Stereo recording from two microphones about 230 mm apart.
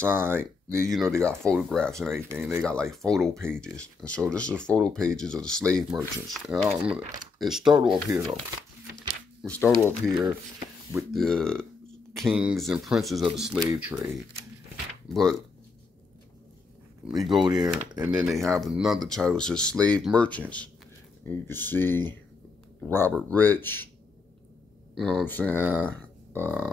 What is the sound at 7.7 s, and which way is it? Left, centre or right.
Speech, centre.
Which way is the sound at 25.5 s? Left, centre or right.
Centre.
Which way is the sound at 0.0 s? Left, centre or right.
Centre.